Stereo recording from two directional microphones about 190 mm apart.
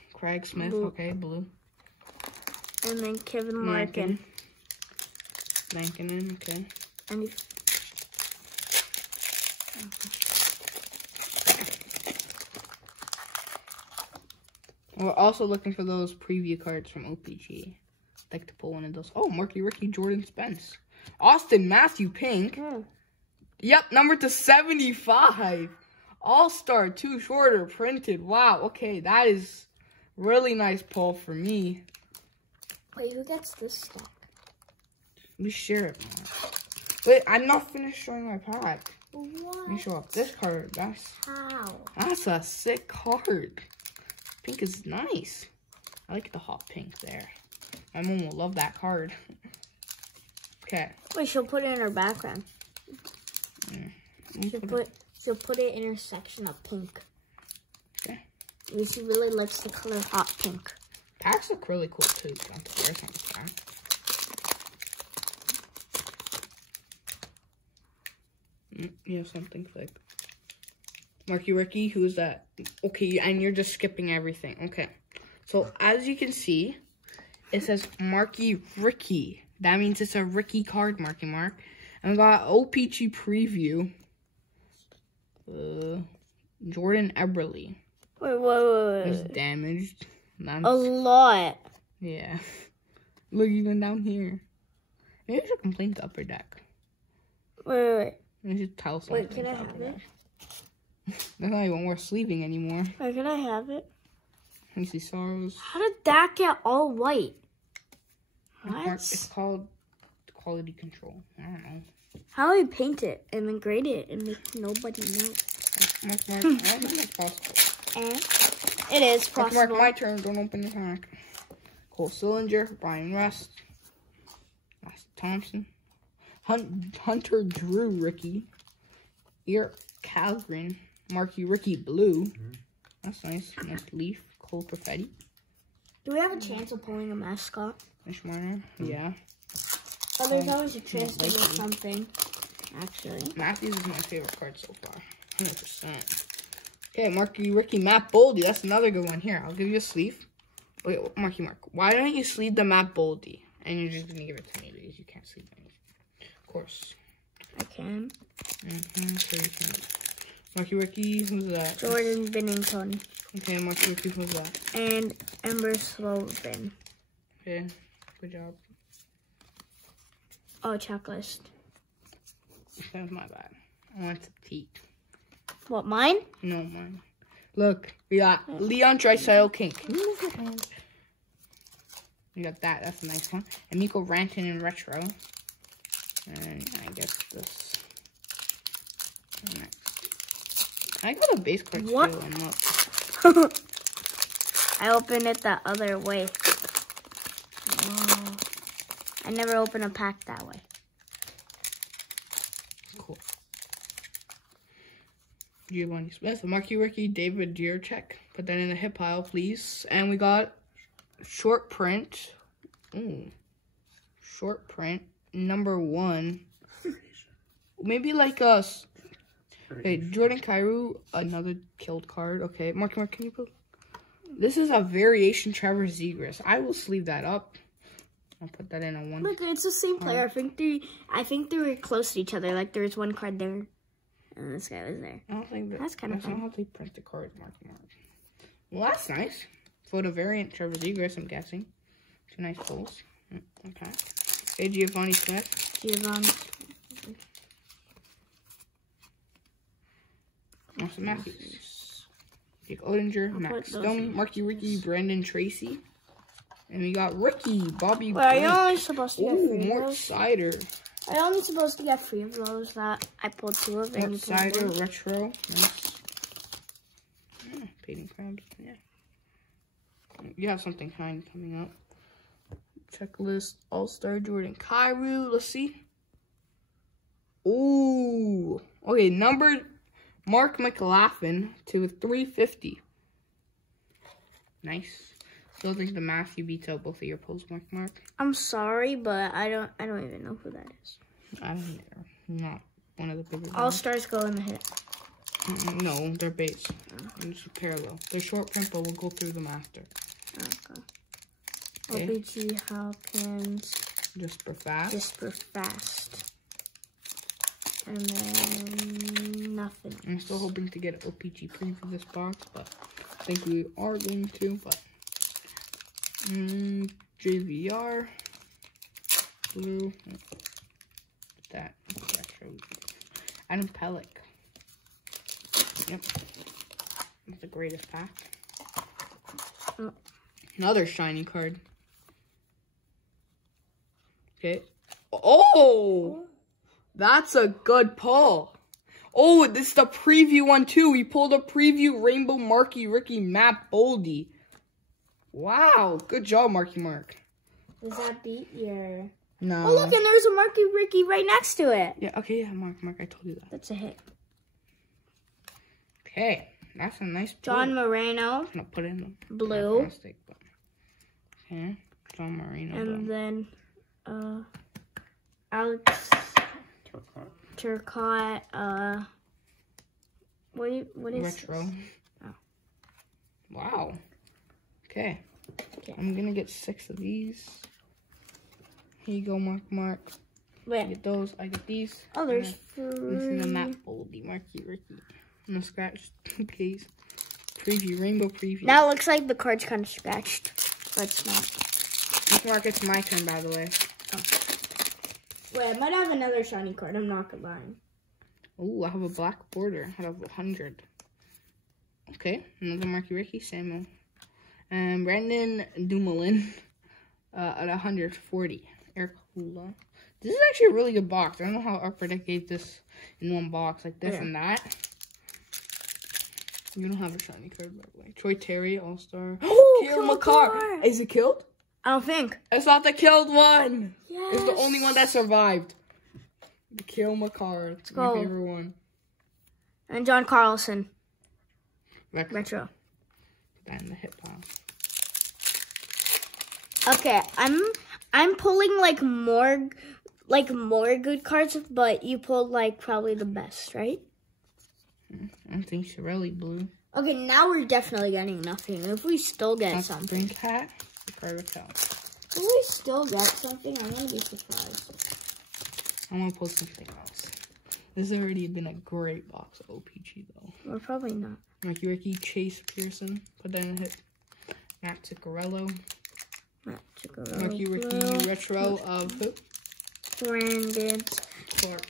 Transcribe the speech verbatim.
Craig Smith, blue. Okay, blue. And then Kevin Larkin. Lankinen, okay. And he's... We're also looking for those preview cards from O P G. I'd like to pull one of those. Oh, Marky Ricky, Jordan Spence. Austin Matthew Pink. Mm. Yep, number to seventy-five. All-Star, two shorter, printed. Wow, okay, that is really nice pull for me. Wait, who gets this stuff? Let me share it more. Wait, I'm not finished showing my pack. What? Let me show up this card. That's, How? That's a sick card. Pink is nice. I like the hot pink there. My mom will love that card. Okay. Wait, she'll put it in her background. Mm. She'll put, put, she'll put it in her section of pink. Okay. And she really likes the color hot pink. Packs look really cool too. Don't have to wear something like that. You have something like Marky Ricky, who's that? Okay, and you're just skipping everything. Okay. So as you can see, it says Marky Ricky. That means it's a Ricky card, Marky Mark. And we got O P G preview. Uh, Jordan Eberle. Wait, wait, wait, wait. It's damaged. That's, a lot. Yeah. Look, even down here. Maybe I should complain to Upper Deck. Wait, wait, wait. You should tell something. Wait, can I have it? That's not even worth sleeving anymore. Wait, can I have it? Let me see Sorrows. How did that get all white? What? It's called quality control. I don't know. How do we paint it and then grade it and make nobody know? Mark, Mark, I don't think that's possible. Uh, it is possible. Mark, my turn. Don't open the pack. Cole Sillinger, Brian Rust, Austin Thompson. Hunt, Hunter Drew Ricky, Eric Calgren, Marky Ricky Blue. Mm-hmm. That's nice. Nice leaf. Cole Perfetti. Do we have a chance of pulling a mascot? Fish Marner. Mm-hmm. Yeah. Oh, there's um, always a chance to get something. Actually, Matthews is my favorite card so far. one hundred percent. Okay, Marky Ricky Matt Boldy. That's another good one. Here, I'll give you a sleeve. Wait, Marky Mark. Why don't you sleeve the Matt Boldy? And you're just gonna give it to me because you can't sleeve anything. Of course. I can. Mm-hmm. So you can. Marky Ricky, who's that? Jordan Binnington. Okay, Marky Ricky, who's that? And Ember Slovin. Okay, good job. Oh, checklist. That was my bad. I want to teat. What, mine? No, mine. Look, we got oh. Leon Draisaitl King. We got that. That's a nice one. And Mikko Rantanen Retro. And I guess this. Next. I got a base card what? too. I'm up. I opened it the other way. Whoa. I never open a pack that way. Cool. Giovanni Smith, Marky Ricky, David Jiricek. Put that in the hit pile, please. And we got short print. Ooh. Short print. Number one. Maybe like us. Okay, Jordan Kyrou, another killed card. Okay, Mark, Mark, can you put? This is a variation Trevor Zegras. I will sleeve that up. I'll put that in a one. Look, it's the same player. I think they, I think they were close to each other. Like there was one card there, and this guy was there. I don't think that, that's kind of fun. I don't know how they print the cards, Mark, Mark. Well, that's nice. Photo variant Trevor Zegras, I'm guessing. Two nice pulls. Okay. Hey, Giovanni Smith. Giovanni. Austin Matthews, Jake Oettinger, Max Domi, Marky Ricky, Brandon Tracy. And we got Ricky, Bobby Well, are you only supposed to get Ooh, three Mort of those? Cider. Are you only supposed to get three of those that I pulled two of? Mort Cider, retro. Nice. Oh, Peyton Crabs, yeah. You have something kind coming up. Checklist, All-Star Jordan Kyrou. Let's see. Ooh. Okay, numbered Mark McLaughlin to three fifty. Nice. Still think the Matthew beats out both of your postmark, Mark. I'm sorry, but I don't I don't even know who that is. I don't either. Not one of the bigger All-Stars go in the hit. Mm-mm, no, they're base. Oh. And it's parallel. They're short print, but we'll go through them after. Okay. Okay. O B G Hopkins. Disper Fast. Disper Fast. And then nothing. I'm still hoping to get an O P G preview for this box, but I think we are going to. But mm, J V R. Blue. That. Retro. Adam Pellick. Yep. That's the greatest pack. Oh. Another shiny card. Okay. Oh! That's a good pull. Oh, this is the preview one too. We pulled a preview Rainbow Marky Ricky Matt Boldy. Wow. Good job, Marky Mark. Does that beat your... No. Oh, look, and there's a Marky Ricky right next to it. Yeah, okay, yeah, Mark, Mark, I told you that. That's a hit. Okay, that's a nice pull. John Moreno. I'm going to put it in the blue. Plastic, but... Okay, John Moreno. And blue. then, uh, Alex Turcotte. Turcotte, uh, what, do you, what is Retro. This? Oh. Wow. Okay. okay. I'm going to get six of these. Here you go, Mark, Mark. Wait. I get those, I get these. Oh, there's three. This is the Matt Boldy, Marky Ricky. No scratch case. Preview, Rainbow Preview. That looks like the card's kind of scratched, but it's not. Mark, it's my turn, by the way. Oh. Wait, I might have another shiny card. I'm not gonna lie. Oh, I have a black border out of one hundred. Okay, another Marky Ricky, Samuel. And Brandon Dumoulin uh, at one hundred forty. Eric Hula. This is actually a really good box. I don't know how Upper Deck gave this in one box, like this yeah. and that. You don't have a shiny card, by the way. Troy Terry, All-Star. Oh, Kill McCarr. Is it killed? I don't think. It's not the killed one. Yes. It's the only one that survived. The Kill McCarr. It's my favorite one. And John Carlson. Retro. Retro. Put that in the hit pile. Okay, I'm I'm pulling like more like more good cards, but you pulled like probably the best, right? I don't think Shirelli blue. Okay, now we're definitely getting nothing. If we still get That's something. Spring Cat, if we still get something, I'm gonna be surprised. I'm gonna pull something else. This has already been a great box of O P G though. We're probably not. Marky Ricky, Chase Pearson, put that in a hit. Matt Zuccarello. Matt Zuccarello. Marky Ricky, retro of who? Brandon Clark.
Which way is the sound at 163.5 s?
35° left (ahead or behind).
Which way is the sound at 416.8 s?
30° left (ahead or behind).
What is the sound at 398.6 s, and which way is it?
Speech, 35° left (ahead or behind).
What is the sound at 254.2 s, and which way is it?
Speech, 35° left (ahead or behind).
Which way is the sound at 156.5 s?
50° left (ahead or behind).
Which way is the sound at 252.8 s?
45° left (ahead or behind).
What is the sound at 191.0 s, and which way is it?
Speech, 35° left (ahead or behind).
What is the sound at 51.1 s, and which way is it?
Speech, 15° right (ahead or behind).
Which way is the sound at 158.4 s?
50° left (ahead or behind).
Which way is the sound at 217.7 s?
35° left (ahead or behind).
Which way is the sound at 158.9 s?
55° left (ahead or behind).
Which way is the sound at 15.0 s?
35° left (ahead or behind).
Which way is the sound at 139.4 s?
15° right (ahead or behind).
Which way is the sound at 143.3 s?
55° left (ahead or behind).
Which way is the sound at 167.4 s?
45° left (ahead or behind).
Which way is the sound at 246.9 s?
55° left (ahead or behind).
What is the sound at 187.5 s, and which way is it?
Crumpling, 20° right (ahead or behind).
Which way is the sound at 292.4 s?
45° left (ahead or behind).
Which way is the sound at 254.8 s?
45° left (ahead or behind).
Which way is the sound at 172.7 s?
50° left (ahead or behind).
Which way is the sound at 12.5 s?
15° left (ahead or behind).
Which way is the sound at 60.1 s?
5° right (ahead or behind).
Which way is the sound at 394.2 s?
50° left (ahead or behind).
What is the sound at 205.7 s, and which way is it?
Speech, 45° left (ahead or behind).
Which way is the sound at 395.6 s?
30° right (ahead or behind).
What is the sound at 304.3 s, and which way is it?
Speech, 30° left (ahead or behind).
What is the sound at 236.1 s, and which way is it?
Speech, 45° left (ahead or behind).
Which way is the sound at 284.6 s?
50° left (ahead or behind).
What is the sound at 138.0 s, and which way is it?
Speech, 35° left (ahead or behind).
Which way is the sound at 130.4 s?
35° left (ahead or behind).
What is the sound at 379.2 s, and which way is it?
Speech, 40° left (ahead or behind).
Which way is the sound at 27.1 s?
45° left (ahead or behind).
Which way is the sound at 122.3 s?
50° left (ahead or behind).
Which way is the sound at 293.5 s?
Centre (ahead or behind).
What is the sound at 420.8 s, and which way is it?
Speech, 30° left (ahead or behind).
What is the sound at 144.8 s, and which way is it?
Speech, 35° left (ahead or behind).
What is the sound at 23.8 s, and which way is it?
Speech, 50° left (ahead or behind).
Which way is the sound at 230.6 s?
Centre (ahead or behind).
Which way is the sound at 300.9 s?
30° left (ahead or behind).